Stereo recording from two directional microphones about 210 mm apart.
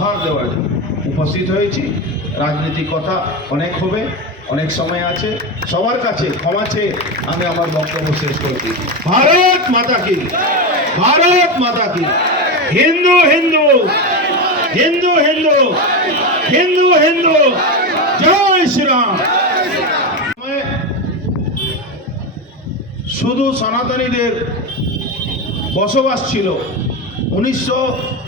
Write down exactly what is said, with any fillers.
উপহার দেওয়ার জন্য উপস্থিত হয়েছি। রাজনীতির কথা অনেক হবে, অনেক সময় আছে, সবার কাছে ক্ষমা চেয়ে আমি আমার বক্তব্য শেষ করছি। ভারত মাতা কি, ভারত মাতা কি। হিন্দু হিন্দু হিন্দু হিন্দু হিন্দু হিন্দু জয় শ্রীরাম। শুধু সনাতনীদের বসবাস ছিল। উনিশশো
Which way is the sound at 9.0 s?
40° right (ahead or behind).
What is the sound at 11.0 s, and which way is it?
A man's voice, 30° right (ahead or behind).